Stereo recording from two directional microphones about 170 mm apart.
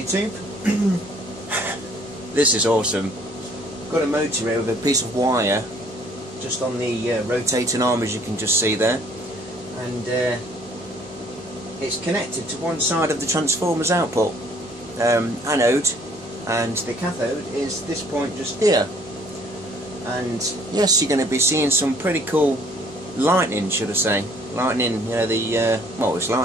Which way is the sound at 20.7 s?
20° right (ahead or behind).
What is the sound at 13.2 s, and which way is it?
A man's voice, 15° right (ahead or behind).